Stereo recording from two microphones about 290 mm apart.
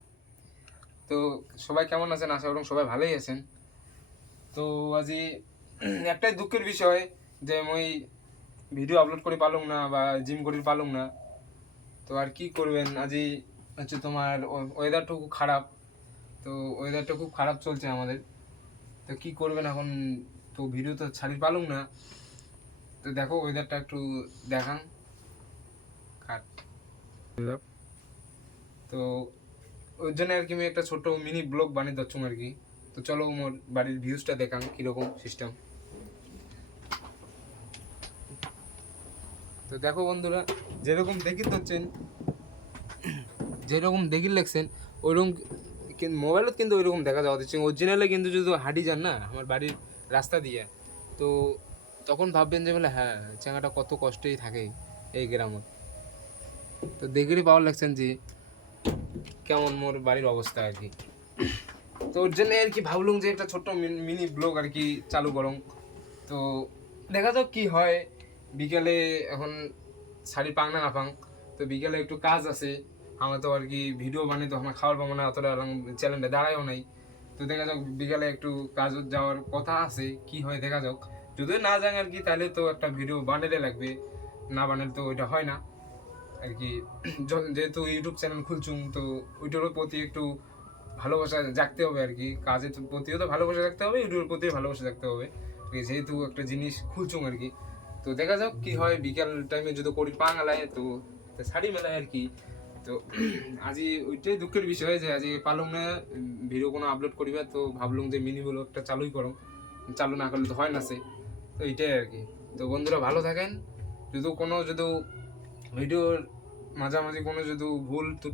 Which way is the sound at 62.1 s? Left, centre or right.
Centre.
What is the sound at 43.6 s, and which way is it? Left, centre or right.
Speech, centre.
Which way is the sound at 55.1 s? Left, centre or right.
Right.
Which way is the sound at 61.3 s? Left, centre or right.
Centre.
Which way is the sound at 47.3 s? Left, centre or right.
Centre.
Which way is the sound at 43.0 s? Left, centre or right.
Right.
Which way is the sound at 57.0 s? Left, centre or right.
Right.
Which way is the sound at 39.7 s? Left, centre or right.
Centre.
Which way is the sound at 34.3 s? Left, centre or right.
Centre.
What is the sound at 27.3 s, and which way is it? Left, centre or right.
Speech, centre.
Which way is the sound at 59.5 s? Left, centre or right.
Right.